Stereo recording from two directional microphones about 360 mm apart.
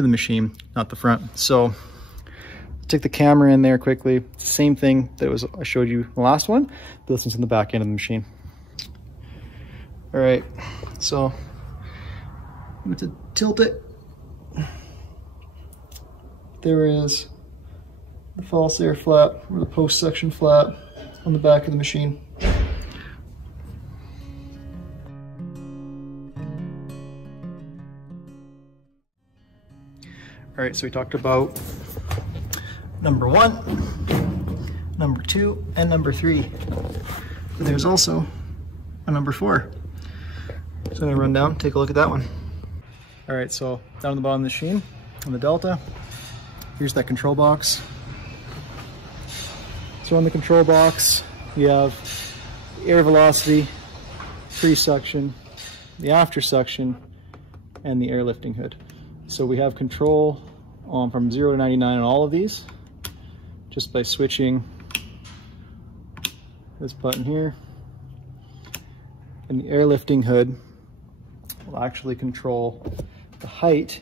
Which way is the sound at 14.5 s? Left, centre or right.
Centre.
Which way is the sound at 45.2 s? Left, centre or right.
Centre.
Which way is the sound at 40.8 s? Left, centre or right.
Centre.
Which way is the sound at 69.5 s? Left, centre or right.
Centre.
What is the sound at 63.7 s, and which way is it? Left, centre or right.
Speech, centre.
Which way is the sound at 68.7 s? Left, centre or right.
Centre.